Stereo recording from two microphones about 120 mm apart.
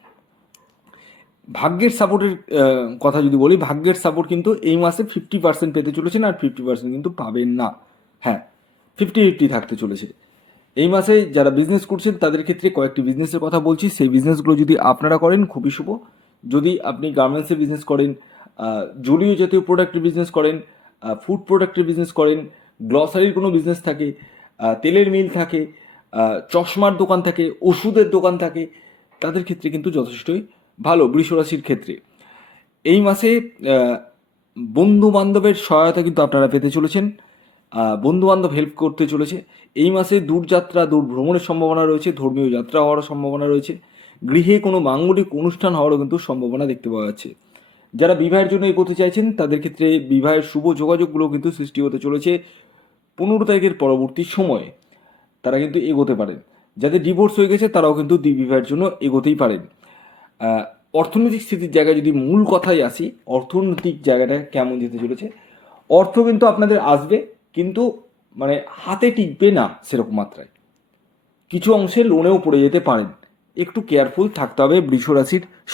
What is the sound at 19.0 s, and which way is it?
A man's voice, 45° left (ahead or behind).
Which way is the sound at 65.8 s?
30° left (ahead or behind).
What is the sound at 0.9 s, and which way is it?
Whispering, 50° left (ahead or behind).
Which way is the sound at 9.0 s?
50° left (ahead or behind).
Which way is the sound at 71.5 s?
45° left (ahead or behind).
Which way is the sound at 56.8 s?
50° left (ahead or behind).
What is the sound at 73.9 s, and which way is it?
Speech, 55° left (ahead or behind).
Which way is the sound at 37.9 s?
50° left (ahead or behind).